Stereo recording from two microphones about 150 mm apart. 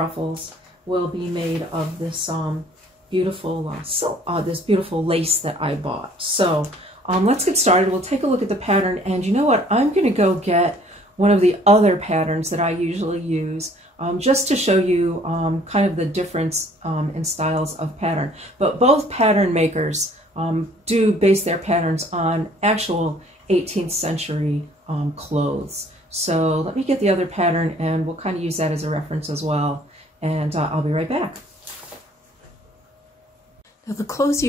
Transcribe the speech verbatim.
ruffles will be made of this um, beautiful uh, silk, uh, this beautiful lace that I bought. So um, let's get started. We'll take a look at the pattern, and you know what? I'm going to go get one of the other patterns that I usually use um, just to show you um, kind of the difference um, in styles of pattern. But both pattern makers um, do base their patterns on actual eighteenth century um, clothes. So let me get the other pattern, and we'll kind of use that as a reference as well. And uh, I'll be right back. Now the clothes you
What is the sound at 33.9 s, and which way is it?
A woman's voice, 20° left (ahead or behind).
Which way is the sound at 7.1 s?
45° right (ahead or behind).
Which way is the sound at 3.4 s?
35° right (ahead or behind).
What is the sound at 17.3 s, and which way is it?
Speech, 45° right (ahead or behind).